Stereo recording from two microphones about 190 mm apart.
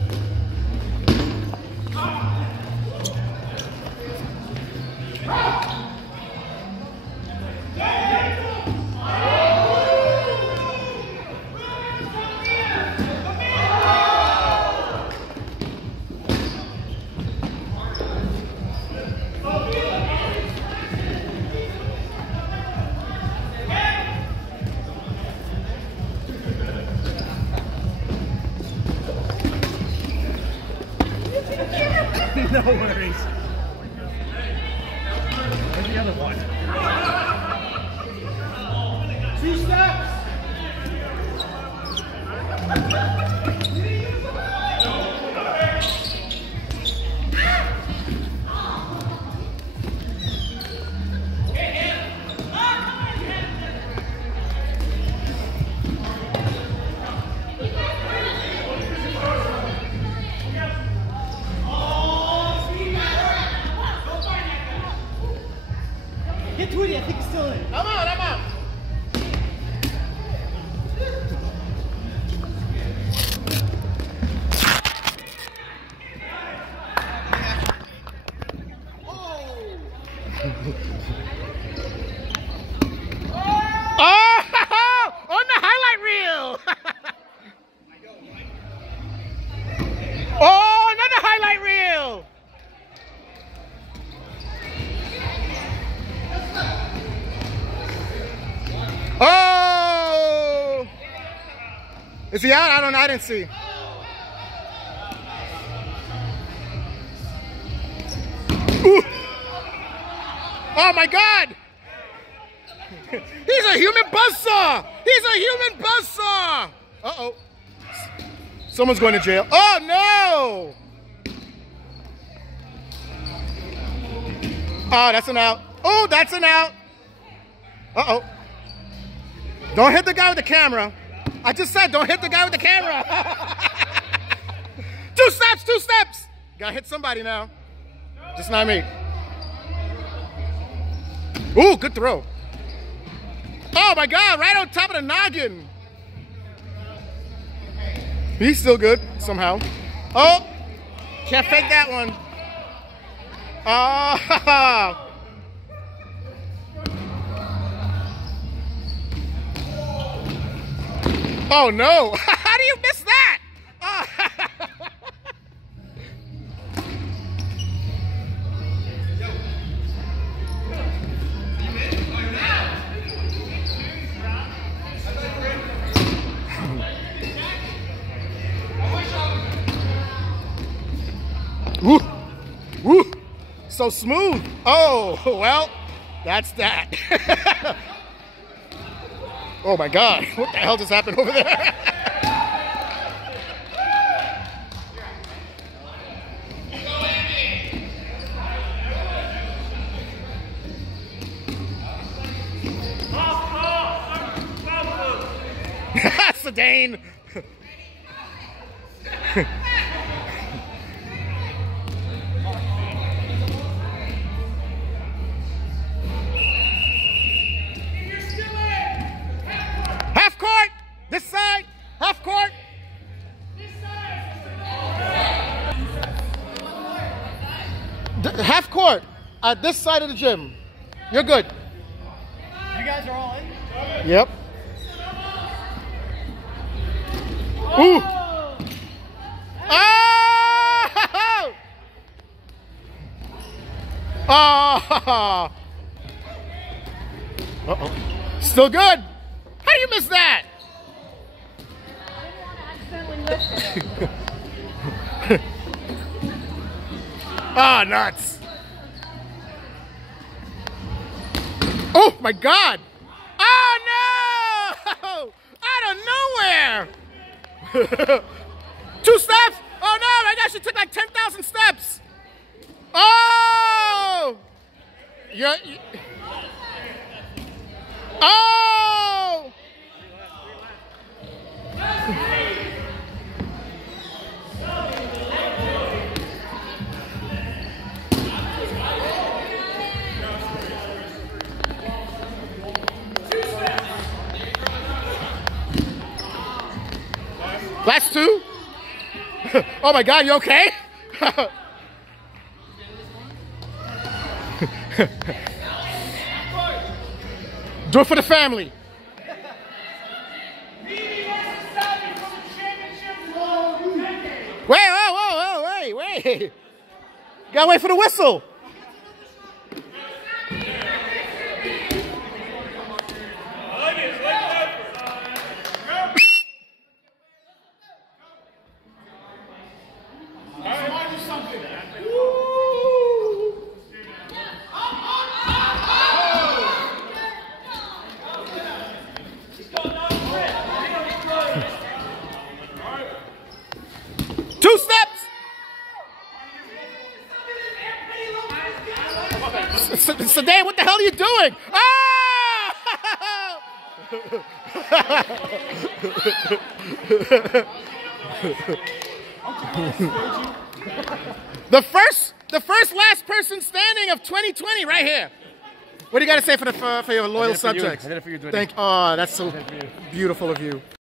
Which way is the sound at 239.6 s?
Centre (ahead or behind).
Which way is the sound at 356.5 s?
5° right (ahead or behind).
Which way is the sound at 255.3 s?
Centre (ahead or behind).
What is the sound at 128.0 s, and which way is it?
A man's voice, 10° right (ahead or behind).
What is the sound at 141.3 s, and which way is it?
Speech, centre (ahead or behind).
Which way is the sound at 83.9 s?
Centre (ahead or behind).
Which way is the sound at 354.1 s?
Centre (ahead or behind).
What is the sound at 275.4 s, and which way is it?
Speech, 5° right (ahead or behind).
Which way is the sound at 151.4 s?
20° right (ahead or behind).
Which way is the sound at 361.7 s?
5° right (ahead or behind).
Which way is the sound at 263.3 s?
Centre (ahead or behind).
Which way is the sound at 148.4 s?
5° right (ahead or behind).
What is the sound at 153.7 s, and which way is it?
Speech, 5° right (ahead or behind).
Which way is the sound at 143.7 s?
5° right (ahead or behind).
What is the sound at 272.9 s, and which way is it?
Speech, centre (ahead or behind).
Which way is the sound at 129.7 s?
15° right (ahead or behind).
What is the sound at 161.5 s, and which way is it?
Speech, 5° right (ahead or behind).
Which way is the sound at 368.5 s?
Centre (ahead or behind).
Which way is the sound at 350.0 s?
5° right (ahead or behind).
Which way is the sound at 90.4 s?
15° right (ahead or behind).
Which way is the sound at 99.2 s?
15° right (ahead or behind).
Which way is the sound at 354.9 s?
10° right (ahead or behind).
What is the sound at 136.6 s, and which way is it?
A man's voice, centre (ahead or behind).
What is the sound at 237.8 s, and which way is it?
Speech, 5° left (ahead or behind).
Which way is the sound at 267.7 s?
Centre (ahead or behind).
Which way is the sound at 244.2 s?
Centre (ahead or behind).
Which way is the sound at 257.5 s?
Centre (ahead or behind).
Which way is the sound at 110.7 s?
5° right (ahead or behind).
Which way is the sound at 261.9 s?
Centre (ahead or behind).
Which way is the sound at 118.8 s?
10° right (ahead or behind).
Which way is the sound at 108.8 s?
15° right (ahead or behind).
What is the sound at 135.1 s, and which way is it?
A man's voice, 5° right (ahead or behind).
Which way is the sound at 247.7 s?
5° left (ahead or behind).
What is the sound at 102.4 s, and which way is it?
Speech, 20° right (ahead or behind).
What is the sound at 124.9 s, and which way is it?
A man's voice, 5° right (ahead or behind).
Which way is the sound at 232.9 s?
40° right (ahead or behind).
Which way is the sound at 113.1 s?
5° right (ahead or behind).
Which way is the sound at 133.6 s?
10° right (ahead or behind).